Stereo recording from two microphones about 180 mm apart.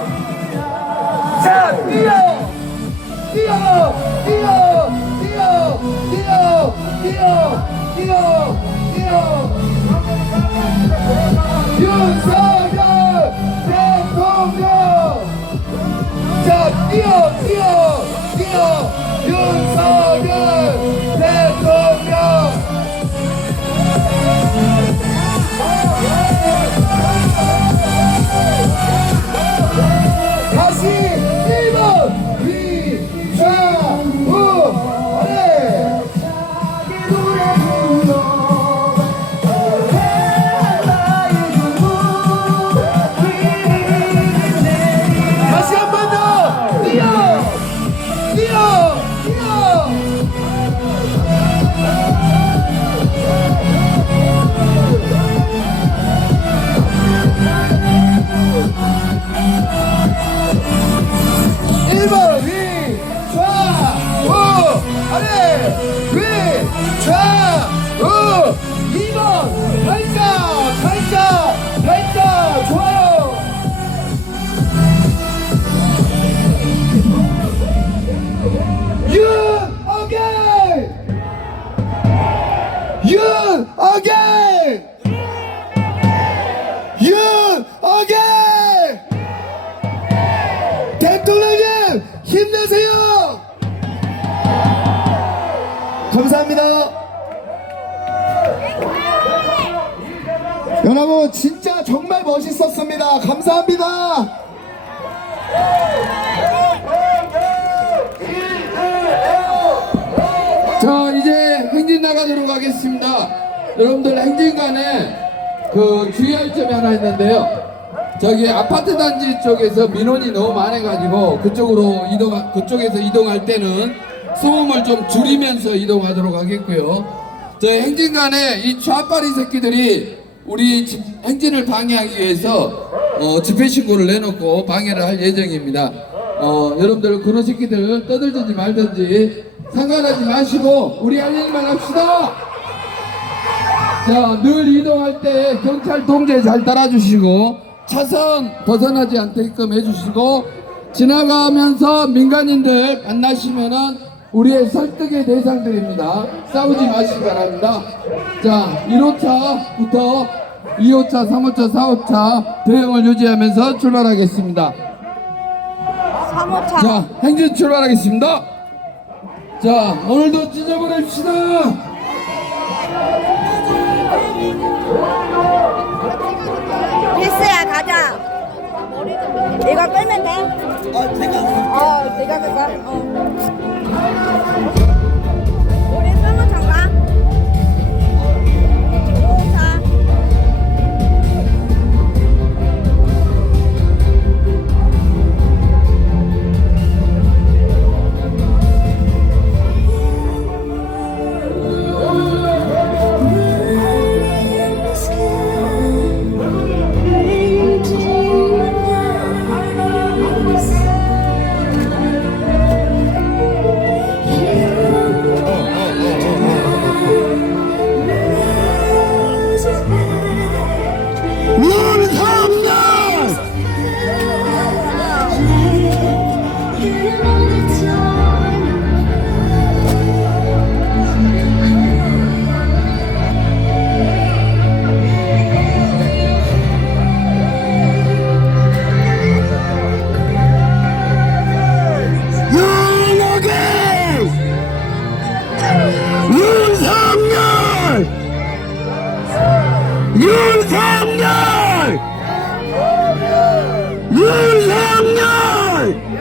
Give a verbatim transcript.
자, 뛰어! 뛰어! 뛰어! 뛰어! 뛰어! 뛰어! 뛰어! 뛰어! 윤석열 대통령! 자, 뛰어! 뛰어! 뛰어! 윤석열 대통령! 다시 일 번 위좌우 아래 노래 불러 다시 한 번 더 뛰어 뛰어 뛰어 일 번 위, 좌우, 아래, 위, 좌우, 이 번 팔자, 팔자, 팔자, 좋아요. 윤어게인, 윤어게인, 윤어게인. 대통령님 힘내세요. 감사합니다. 여러분 진짜 정말 멋있었습니다. 감사합니다. 자, 이제 행진 나가도록 하겠습니다. 여러분들 행진간에 그 주의할 점이 하나 있는데요. 저기 아파트 단지 쪽에서 민원이 너무 많아가지고 그쪽으로 이동, 그쪽에서 이동할 때는 소음을 좀 줄이면서 이동하도록 하겠고요. 저 행진간에 이 좌빨이 새끼들이 우리 집, 행진을 방해하기 위해서 어, 집회신고를 내놓고 방해를 할 예정입니다. 어, 여러분들 그런 새끼들 떠들든지 말든지 상관하지 마시고 우리 할 얘기만 합시다. 자, 늘 이동할 때 경찰 통제 잘 따라주시고 차선 벗어나지 않게끔 해주시고 지나가면서 민간인들 만나시면은 우리의 설득의 대상들입니다. 싸우지 마시기 바랍니다. 자, 일 호차부터 이 호차, 삼 호차, 사 호차 대응을 유지하면서 출발하겠습니다. 삼 호차. 자, 행진 출발하겠습니다. 자, 오늘도 찢어버립시다. 필수야, 가자. 이거 끌면 돼? 어, 제가. 어, 내가 끌까? 어. 우리 스무 차가? 스무 차. 윤석열! 윤석열!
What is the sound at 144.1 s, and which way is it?
Speech, 55° right (ahead or behind).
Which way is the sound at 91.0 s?
45° right (ahead or behind).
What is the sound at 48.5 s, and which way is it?
Music, centre (ahead or behind).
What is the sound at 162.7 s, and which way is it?
A man's voice, 5° left (ahead or behind).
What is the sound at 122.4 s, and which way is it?
A man's voice, 40° right (ahead or behind).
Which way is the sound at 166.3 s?
20° left (ahead or behind).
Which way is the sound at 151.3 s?
30° left (ahead or behind).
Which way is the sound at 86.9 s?
45° right (ahead or behind).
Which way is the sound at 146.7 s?
45° left (ahead or behind).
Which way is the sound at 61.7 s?
30° left (ahead or behind).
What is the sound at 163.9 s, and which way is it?
Speech, 20° right (ahead or behind).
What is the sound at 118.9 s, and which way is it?
A man's voice, 20° right (ahead or behind).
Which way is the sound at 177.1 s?
5° right (ahead or behind).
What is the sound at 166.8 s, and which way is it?
A man's voice, 45° left (ahead or behind).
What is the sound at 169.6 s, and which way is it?
A man's voice, 50° left (ahead or behind).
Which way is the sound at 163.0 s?
Centre (ahead or behind).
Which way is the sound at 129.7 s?
35° left (ahead or behind).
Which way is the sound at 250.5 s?
10° left (ahead or behind).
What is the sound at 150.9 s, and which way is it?
A man's voice, 55° left (ahead or behind).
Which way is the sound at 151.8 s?
10° right (ahead or behind).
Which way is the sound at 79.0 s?
60° right (ahead or behind).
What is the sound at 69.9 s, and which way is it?
Music, 5° right (ahead or behind).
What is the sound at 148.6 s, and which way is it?
A man's voice, 25° left (ahead or behind).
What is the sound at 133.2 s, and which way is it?
A man's voice, 65° left (ahead or behind).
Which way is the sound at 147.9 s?
40° left (ahead or behind).